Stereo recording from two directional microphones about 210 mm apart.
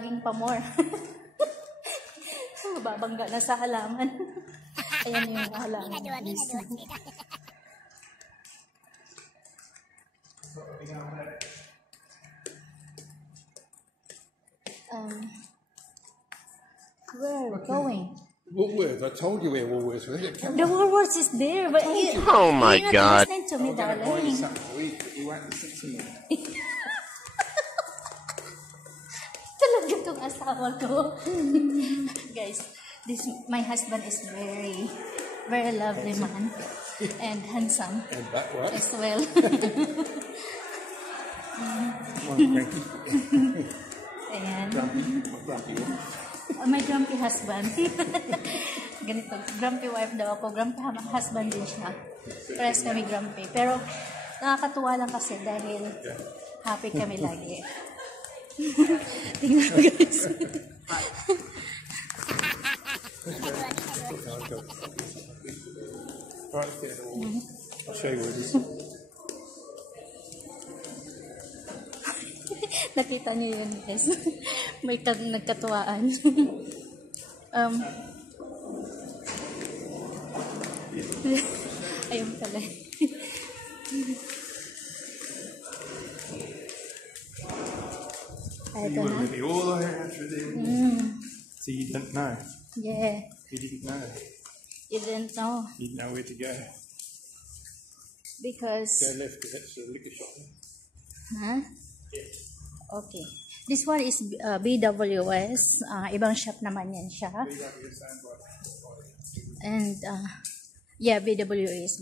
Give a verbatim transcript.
Laging pa more. Babangga na sa halaman. Ayan yung halaman. um, where are we going? Woolworths. I told you where Woolworths was. The Woolworths is there, but you, oh my you're God! Not listening to me, darling. You won't listen to me. Talaga tong asawa ko. Guys, this my husband is very, very lovely man and handsome and that what? As well. Ayan. Oh, my grumpy husband. Ganito, grumpy wife daw ako. Grumpy husband din siya. Parehas kami grumpy. Pero nakakatuwa lang kasi dahil happy kami lagi. Tingnan mo guys. I'll show you what it is. Nakita niyo yun guys. May nagkatuwaan. um, ayun pala. Ay, you want to be all the way around through there. Mm. So you didn't know? Yeah. You didn't know? You didn't know. You didn't know where to go. Because... Go left, that's the liquor shop. Huh? Yes. Okay. This one is uh, B W S. Uh, ibang shop naman yan siya. And uh, yeah, B W S.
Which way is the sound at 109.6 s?
Centre (ahead or behind).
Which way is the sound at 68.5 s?
15° right (ahead or behind).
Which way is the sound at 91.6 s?
10° right (ahead or behind).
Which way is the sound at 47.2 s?
5° right (ahead or behind).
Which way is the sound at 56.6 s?
5° right (ahead or behind).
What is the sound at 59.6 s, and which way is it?
Speech, 35° right (ahead or behind).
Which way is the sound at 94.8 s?
10° right (ahead or behind).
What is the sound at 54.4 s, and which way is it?
Speech, centre (ahead or behind).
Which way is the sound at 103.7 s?
10° right (ahead or behind).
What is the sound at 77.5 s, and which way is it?
A woman's voice, 20° right (ahead or behind).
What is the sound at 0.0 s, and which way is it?
A woman's voice, 10° right (ahead or behind).